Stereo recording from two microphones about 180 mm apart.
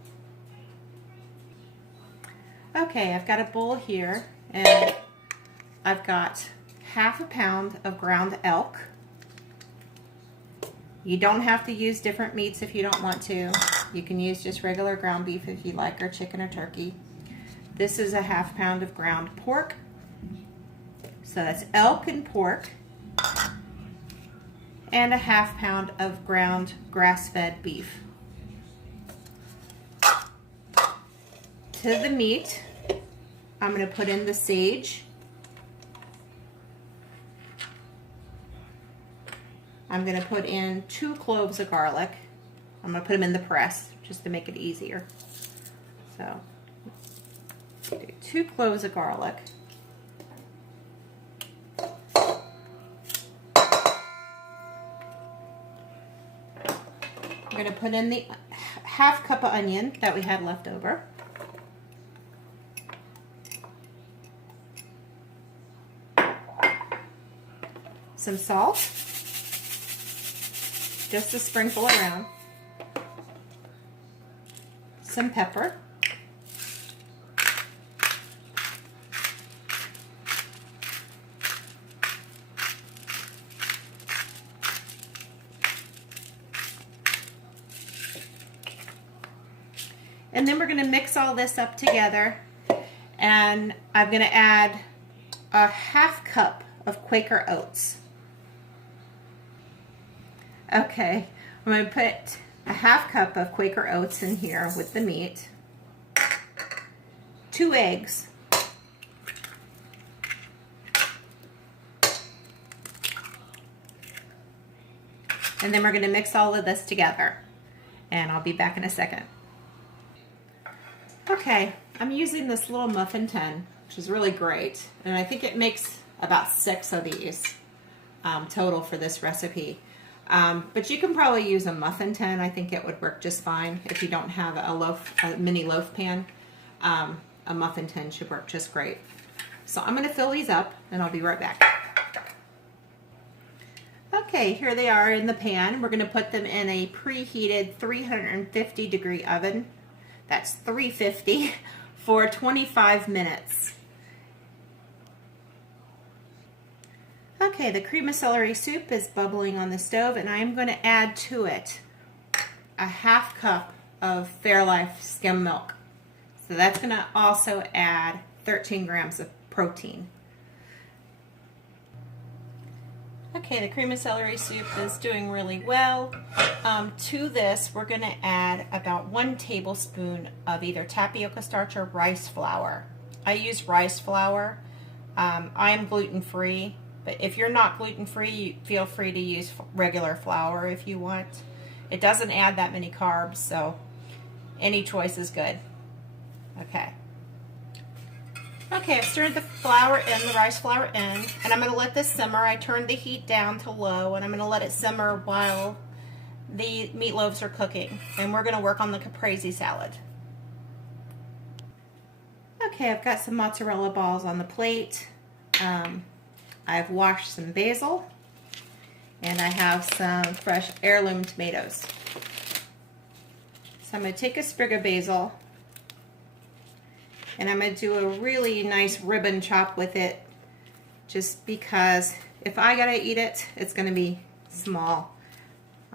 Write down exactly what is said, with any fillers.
Okay, I've got a bowl here, and I've got half a pound of ground elk. You don't have to use different meats if you don't want to. You can use just regular ground beef if you like, or chicken or turkey. This is a half pound of ground pork. So that's elk and pork. And a half pound of ground grass-fed beef. To the meat, I'm going to put in the sage. I'm going to put in two cloves of garlic. I'm going to put them in the press just to make it easier. So, two cloves of garlic. I'm going to put in the half cup of onion that we had left over. Some salt, just to sprinkle around. Some pepper. And then we're going to mix all this up together, and I'm going to add a half cup of Quaker oats. Okay, I'm going to put a half cup of Quaker oats in here with the meat, two eggs, and then we're going to mix all of this together, and I'll be back in a second. Okay, I'm using this little muffin tin, which is really great, and I think it makes about six of these um, total for this recipe. Um, but you can probably use a muffin tin. I think it would work just fine if you don't have a loaf, a mini loaf pan. Um, a muffin tin should work just great. So I'm going to fill these up, and I'll be right back. Okay, here they are in the pan. We're going to put them in a preheated three hundred fifty degree oven. That's three fifty for twenty-five minutes. Okay, the cream of celery soup is bubbling on the stove, and I'm going to add to it a half cup of Fairlife skim milk. So that's going to also add thirteen grams of protein. Okay, the cream of celery soup is doing really well. Um, to this, we're going to add about one tablespoon of either tapioca starch or rice flour. I use rice flour. Um, I am gluten-free. But if you're not gluten-free, feel free to use regular flour if you want. It doesn't add that many carbs, so any choice is good. Okay. Okay, I've stirred the flour in, the rice flour in, and I'm going to let this simmer. I turned the heat down to low, and I'm going to let it simmer while the meatloaves are cooking. And we're going to work on the caprese salad. Okay, I've got some mozzarella balls on the plate. Um, I've washed some basil, and I have some fresh heirloom tomatoes. So I'm going to take a sprig of basil, and I'm going to do a really nice ribbon chop with it, just because if I gotta eat it, it's going to be small.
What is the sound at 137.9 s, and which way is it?
A woman's voice, 20° left (ahead or behind).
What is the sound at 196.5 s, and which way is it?
A woman's voice, 25° left (ahead or behind).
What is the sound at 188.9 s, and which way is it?
A woman's voice, 25° left (ahead or behind).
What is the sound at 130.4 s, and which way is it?
A woman's voice, 20° left (ahead or behind).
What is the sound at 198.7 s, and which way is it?
A woman's voice, 25° left (ahead or behind).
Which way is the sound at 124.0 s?
25° left (ahead or behind).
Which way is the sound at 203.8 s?
25° left (ahead or behind).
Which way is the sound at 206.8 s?
20° left (ahead or behind).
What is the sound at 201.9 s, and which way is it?
A woman's voice, 25° left (ahead or behind).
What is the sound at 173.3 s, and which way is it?
A woman's voice, 25° left (ahead or behind).